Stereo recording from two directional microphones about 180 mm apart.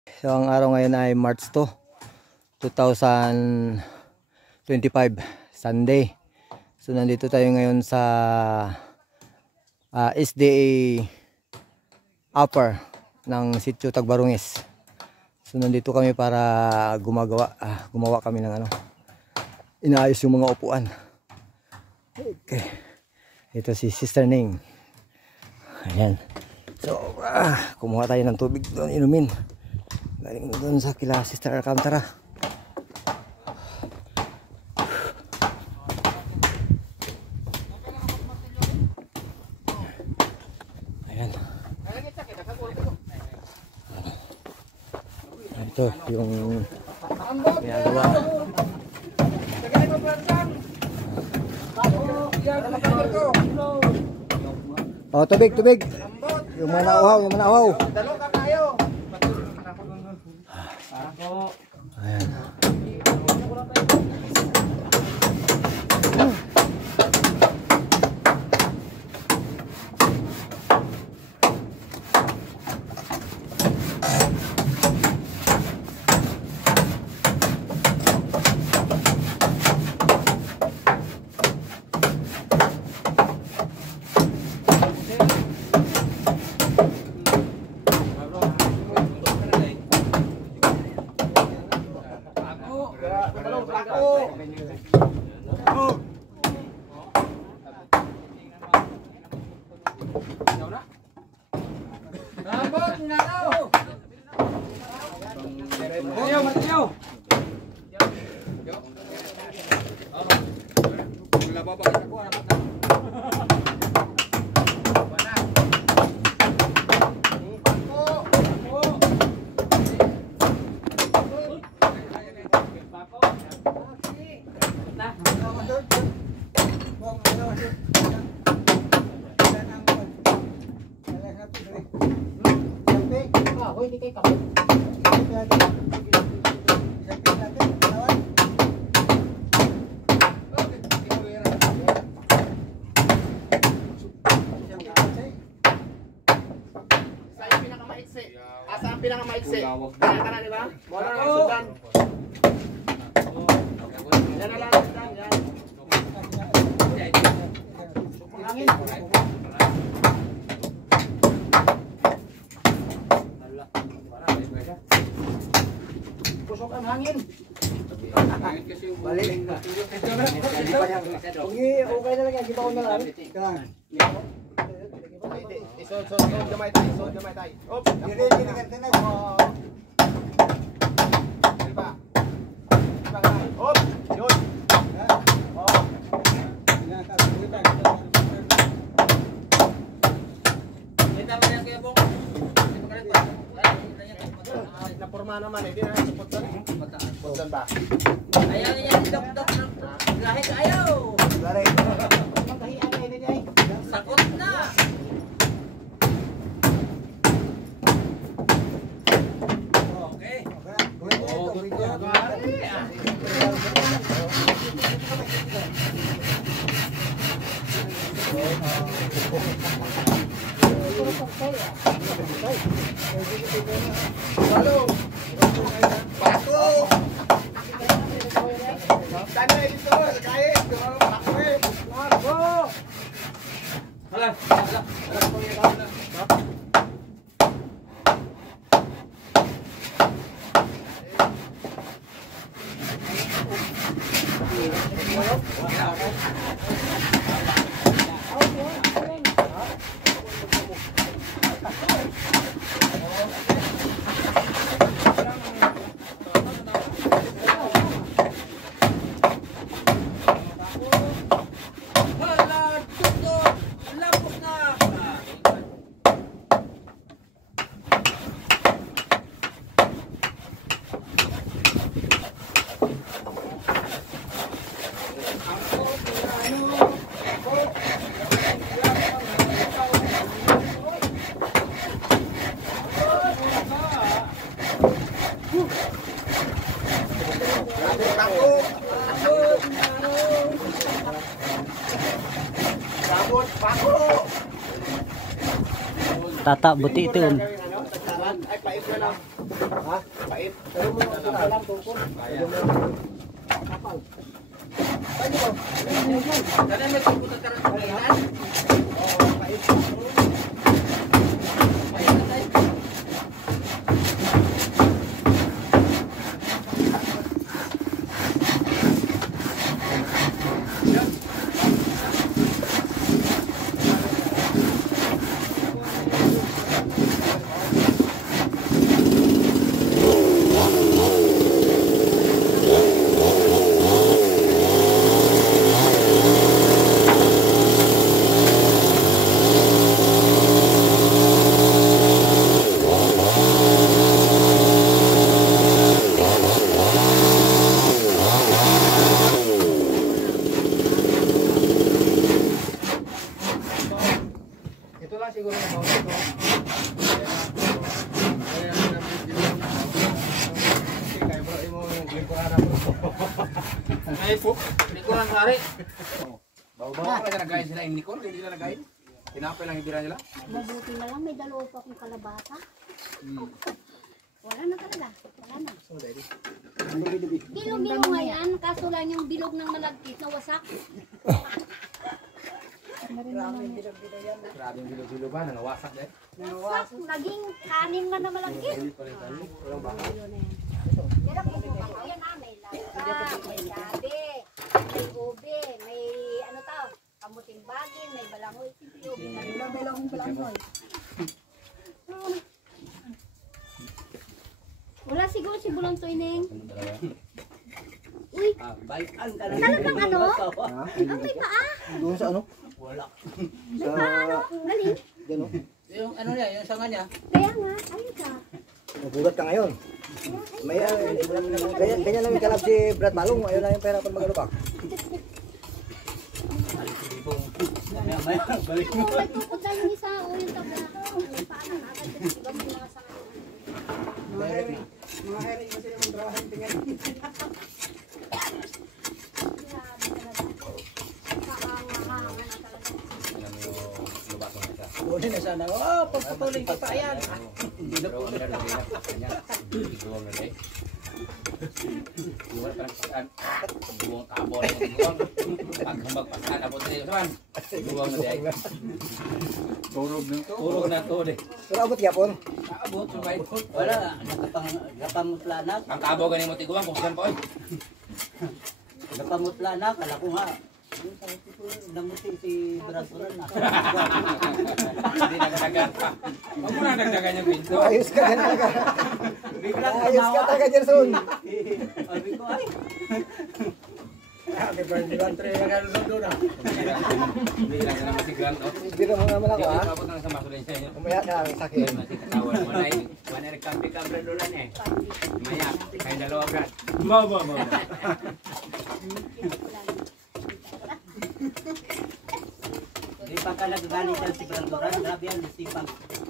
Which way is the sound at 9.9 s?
5° right (ahead or behind).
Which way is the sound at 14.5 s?
25° left (ahead or behind).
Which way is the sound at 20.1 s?
5° left (ahead or behind).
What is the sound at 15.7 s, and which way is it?
Speech, centre (ahead or behind).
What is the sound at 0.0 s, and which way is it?
Speech, centre (ahead or behind).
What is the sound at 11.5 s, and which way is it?
Bouncing, 25° left (ahead or behind).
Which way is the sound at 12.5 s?
Centre (ahead or behind).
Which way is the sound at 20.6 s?
Centre (ahead or behind).